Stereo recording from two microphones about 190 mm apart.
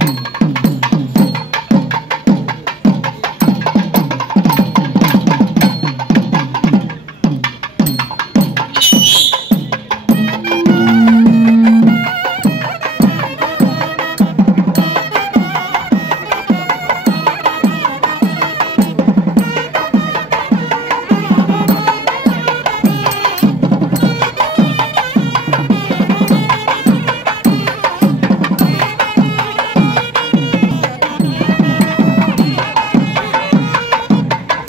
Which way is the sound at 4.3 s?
20° right (ahead or behind).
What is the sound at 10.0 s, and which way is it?
Music, 35° right (ahead or behind).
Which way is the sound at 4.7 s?
35° right (ahead or behind).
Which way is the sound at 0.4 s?
35° right (ahead or behind).